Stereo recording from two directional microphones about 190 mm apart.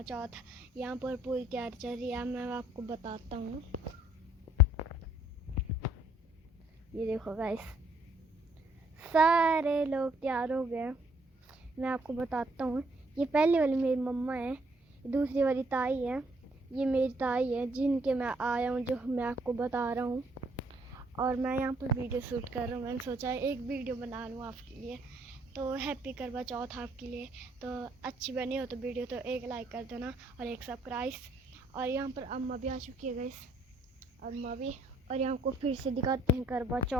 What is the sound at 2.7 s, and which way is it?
Speech, 20° right (ahead or behind).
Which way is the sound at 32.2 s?
40° right (ahead or behind).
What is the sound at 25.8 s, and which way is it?
Speech, 5° right (ahead or behind).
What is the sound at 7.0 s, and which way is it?
A woman's voice, 5° right (ahead or behind).